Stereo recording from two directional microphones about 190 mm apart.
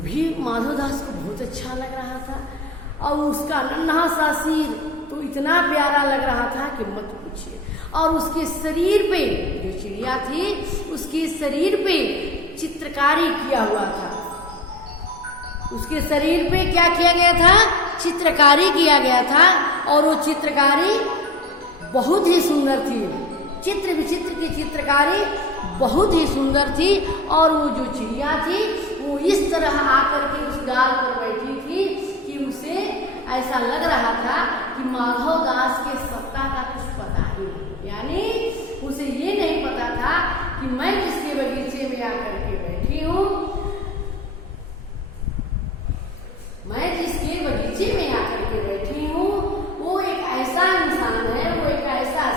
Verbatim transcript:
भी माधव दास को बहुत अच्छा लग रहा था और उसका नन्हा सा सिर तो इतना प्यारा लग रहा था कि मत पूछिए। और उसके शरीर पे जो चिड़िया थी उसके शरीर पे चित्रकारी किया हुआ था। उसके शरीर पे क्या किया गया था? चित्रकारी किया गया था और वो चित्रकारी बहुत ही सुंदर थी। चित्र विचित्र की चित्रकारी बहुत ही सुंदर थी और वो जो चिड़िया थी वो इस तरह आकर के उस डाल पर बैठी थी कि उसे ऐसा लग रहा था कि माधव दास के सत्ता का कुछ पता ही नहीं, यानी उसे ये नहीं पता था कि मैं किसके बगीचे में आकर के बैठी हूँ, मैं जिसके बगीचे में आकर के बैठी हूँ वो एक ऐसा इंसान है, वो एक ऐसा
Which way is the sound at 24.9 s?
15° left (ahead or behind).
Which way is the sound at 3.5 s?
10° left (ahead or behind).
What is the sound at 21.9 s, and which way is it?
Speech, 15° left (ahead or behind).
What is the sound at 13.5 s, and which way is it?
Music, 10° left (ahead or behind).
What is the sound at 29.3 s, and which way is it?
A woman's voice, centre (ahead or behind).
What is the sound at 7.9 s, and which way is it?
A woman's voice, centre (ahead or behind).